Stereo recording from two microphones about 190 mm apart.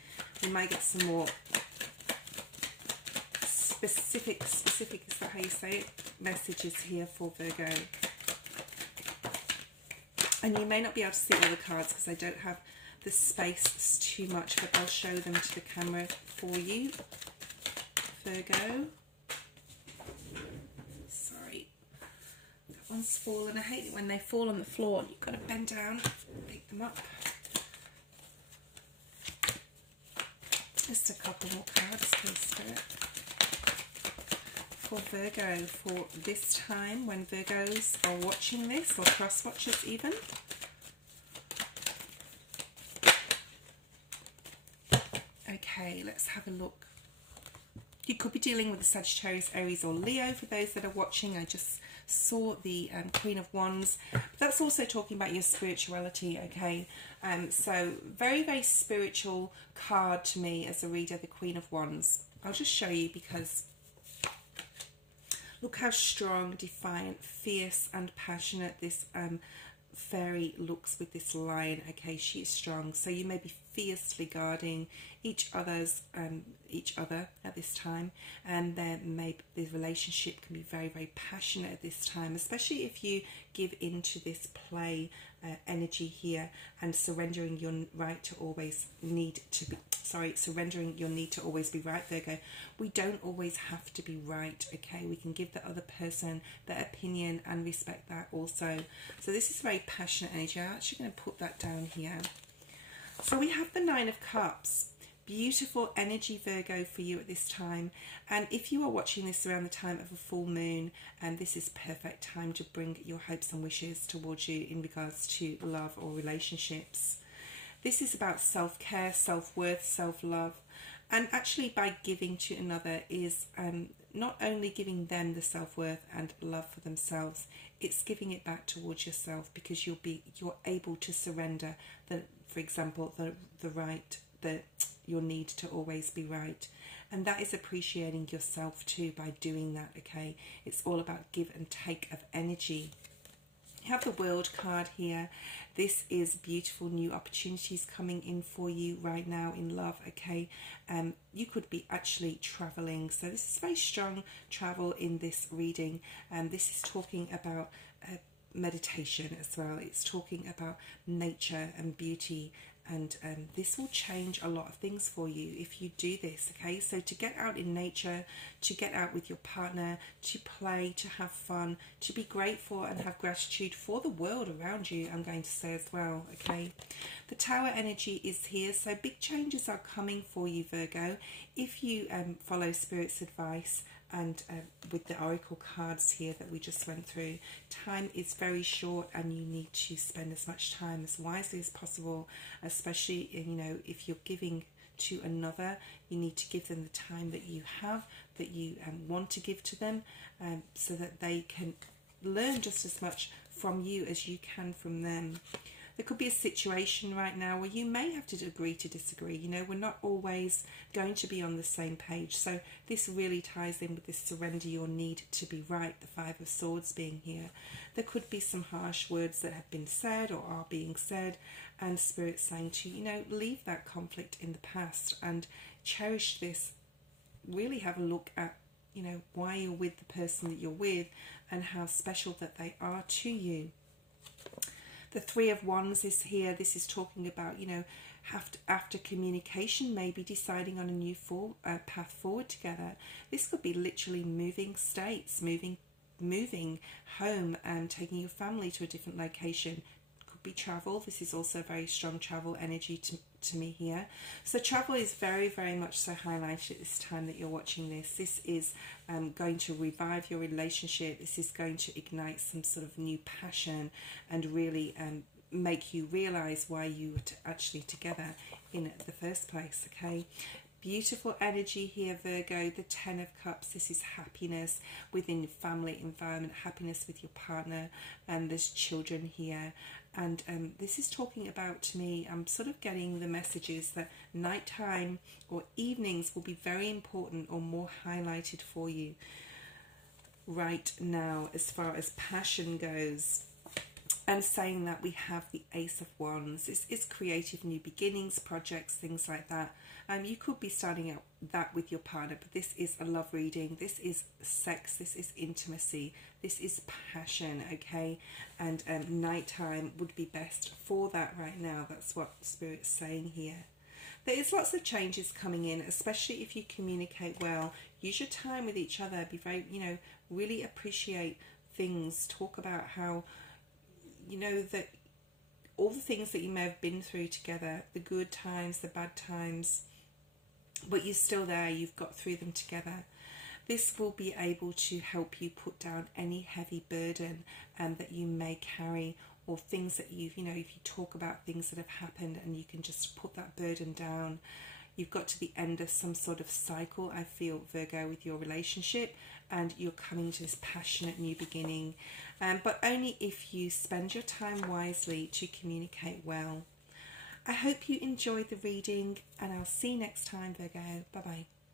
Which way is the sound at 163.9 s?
40° left (ahead or behind).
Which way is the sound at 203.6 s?
45° left (ahead or behind).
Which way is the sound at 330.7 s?
40° left (ahead or behind).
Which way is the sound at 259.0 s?
40° left (ahead or behind).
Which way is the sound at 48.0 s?
45° left (ahead or behind).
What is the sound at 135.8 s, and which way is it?
Speech, 45° left (ahead or behind).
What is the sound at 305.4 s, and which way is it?
Speech, 45° left (ahead or behind).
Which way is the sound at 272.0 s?
40° left (ahead or behind).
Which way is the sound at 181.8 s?
45° left (ahead or behind).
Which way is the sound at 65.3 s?
45° left (ahead or behind).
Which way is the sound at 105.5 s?
40° left (ahead or behind).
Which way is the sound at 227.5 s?
45° left (ahead or behind).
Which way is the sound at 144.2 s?
40° left (ahead or behind).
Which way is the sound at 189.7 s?
40° left (ahead or behind).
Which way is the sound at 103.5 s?
45° left (ahead or behind).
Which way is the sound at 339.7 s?
40° left (ahead or behind).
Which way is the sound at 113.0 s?
40° left (ahead or behind).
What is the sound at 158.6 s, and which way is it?
Speech, 45° left (ahead or behind).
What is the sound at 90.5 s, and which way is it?
Speech, 40° left (ahead or behind).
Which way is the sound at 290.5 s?
45° left (ahead or behind).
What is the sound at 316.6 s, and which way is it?
Speech, 40° left (ahead or behind).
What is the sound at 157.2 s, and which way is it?
Speech, 45° left (ahead or behind).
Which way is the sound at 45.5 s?
55° left (ahead or behind).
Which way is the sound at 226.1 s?
40° left (ahead or behind).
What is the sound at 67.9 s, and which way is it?
Speech, 45° left (ahead or behind).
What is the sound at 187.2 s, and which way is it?
A woman's voice, 40° left (ahead or behind).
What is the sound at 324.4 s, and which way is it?
Speech, 40° left (ahead or behind).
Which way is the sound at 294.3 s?
45° left (ahead or behind).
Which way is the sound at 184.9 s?
40° left (ahead or behind).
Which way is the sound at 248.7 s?
45° left (ahead or behind).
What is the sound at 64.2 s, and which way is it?
Shuffling cards, 45° left (ahead or behind).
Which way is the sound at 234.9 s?
45° left (ahead or behind).